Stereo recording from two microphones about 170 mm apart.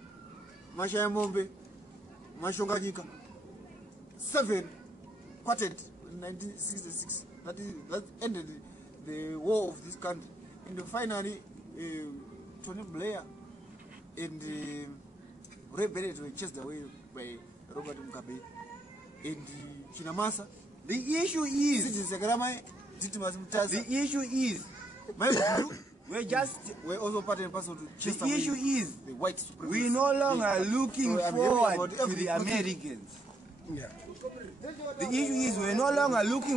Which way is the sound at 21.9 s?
15° left (ahead or behind).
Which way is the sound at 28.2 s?
5° right (ahead or behind).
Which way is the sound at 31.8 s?
15° left (ahead or behind).